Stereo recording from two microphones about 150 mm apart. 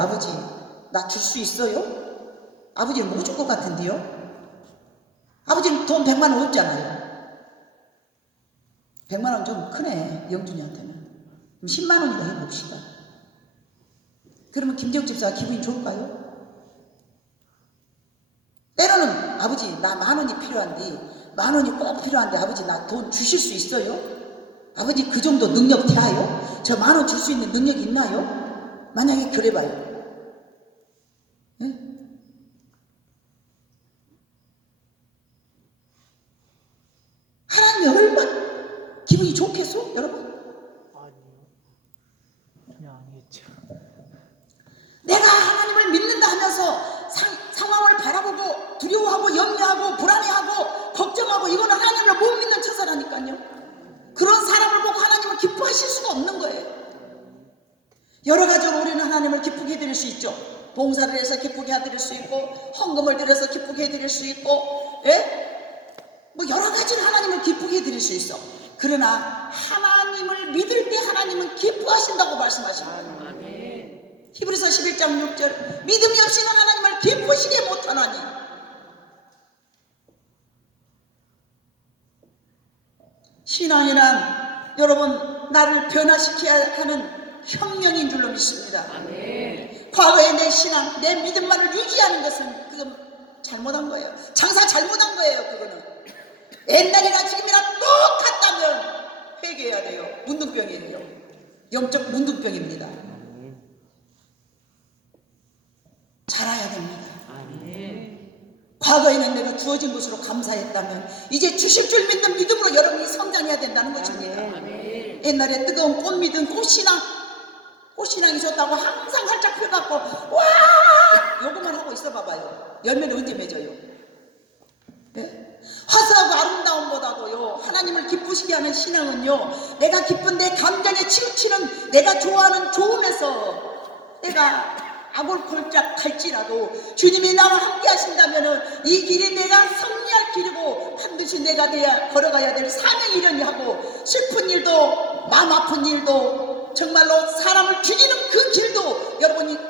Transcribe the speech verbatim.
아버지, 나 줄 수 있어요? 아버지는 못 줄 것 같은데요? 아버지는 돈 백만 원 없잖아요. 백만 원 좀 크네, 영준이한테는. 그럼 십만 원이라 해봅시다. 그러면 김재욱 집사가 기분이 좋을까요? 때로는 아버지, 나 만 원이 필요한데, 만 원이 꼭 필요한데 아버지 나 돈 주실 수 있어요? 아버지 그 정도 능력 돼요? 저 만 원 줄 수 있는 능력이 있나요? 만약에 그래봐요. 예? 하나님이 얼마나 기분이 좋겠어? 여러분? 아니요. 그냥 아니겠죠. 내가 하나님을 믿는다 하면서 상, 상황을 바라보고 두려워하고 염려하고 불안해하고 걱정하고 이거는 하나님을 못 믿는 처사라니까요. 그런 사람을 보고 하나님을 기뻐하실 수가 없는 거예요. 여러 가지로 우리는 하나님을 기쁘게 해드릴 수 있죠. 봉사를 해서 기쁘게 해드릴 수 있고, 헌금을 드려서 기쁘게 해드릴 수 있고, 예? 뭐 여러 가지로 하나님을 기쁘게 해드릴 수 있어. 그러나 하나님을 믿을 때 하나님은 기뻐하신다고 말씀하십니다. 아멘. 히브리서 십일 장 육 절, 믿음이 없이는 하나님을 기쁘시게 못하나니. 신앙이란 여러분 나를 변화시켜야 하는 혁명인 줄로 믿습니다. 아멘. 과거의 내 신앙, 내 믿음만을 유지하는 것은 그건 잘못한 거예요. 장사 잘못한 거예요. 그거는 옛날이나 지금이나 똑같다면 회개해야 돼요. 문둥병이에요. 영적 문둥병입니다. 자라야 됩니다. 아멘. 과거에는 내가 주어진 것으로 감사했다면 이제 주실 줄 믿는 믿음으로 여러분이 성장해야 된다는 것입니다. 아멘. 옛날에 뜨거운 꽃미든 꽃신앙, 꽃신앙이 좋다고 항상 활짝 펴갖고 와 요것만 하고 있어 봐봐요. 열매는 언제 맺어요? 네? 화사하고 아름다움보다도요 하나님을 기쁘시게 하는 신앙은요 내가 기쁜데 감정에 치우치는 내가 좋아하는 좋음에서 내가 악을 골짝 할지라도 주님이 나와 함께 하신다면은 이 길이 내가 승리할 길이고 반드시 내가 돼야 걸어가야 될 사명 이련이 하고 슬픈 일도 마음 아픈 일도 정말로 사람을 죽이는 그 길도 여러분이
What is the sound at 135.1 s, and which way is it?
Speech, 40° left (ahead or behind).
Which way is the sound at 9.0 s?
35° left (ahead or behind).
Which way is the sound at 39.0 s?
40° left (ahead or behind).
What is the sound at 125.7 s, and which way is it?
A man's voice, 40° left (ahead or behind).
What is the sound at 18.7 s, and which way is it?
A woman's voice, 40° left (ahead or behind).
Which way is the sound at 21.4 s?
35° left (ahead or behind).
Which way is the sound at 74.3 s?
35° left (ahead or behind).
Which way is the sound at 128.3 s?
35° left (ahead or behind).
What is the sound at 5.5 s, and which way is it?
A woman's voice, 35° left (ahead or behind).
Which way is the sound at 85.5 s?
35° left (ahead or behind).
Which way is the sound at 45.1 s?
40° left (ahead or behind).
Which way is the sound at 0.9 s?
35° left (ahead or behind).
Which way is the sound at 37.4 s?
40° left (ahead or behind).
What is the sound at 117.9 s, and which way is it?
A woman's voice, 35° left (ahead or behind).